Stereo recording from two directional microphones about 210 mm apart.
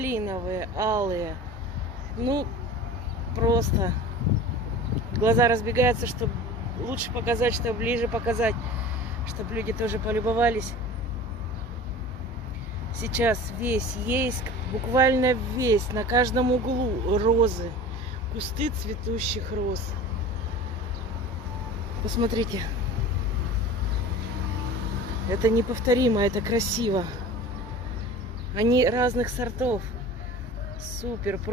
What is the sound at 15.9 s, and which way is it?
Speech, 15° right (ahead or behind).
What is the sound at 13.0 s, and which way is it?
Speech, 5° right (ahead or behind).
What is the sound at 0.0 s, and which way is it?
Speech, 10° right (ahead or behind).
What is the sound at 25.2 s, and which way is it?
Speech, 15° right (ahead or behind).